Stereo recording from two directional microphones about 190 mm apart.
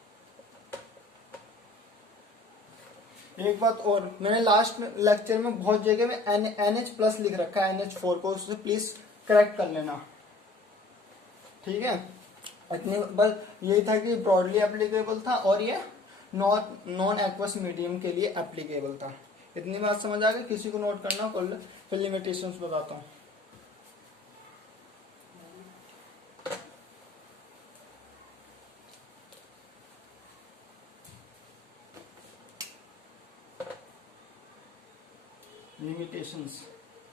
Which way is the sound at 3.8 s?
25° right (ahead or behind).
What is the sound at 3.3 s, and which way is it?
Speech, 10° right (ahead or behind).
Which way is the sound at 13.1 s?
15° right (ahead or behind).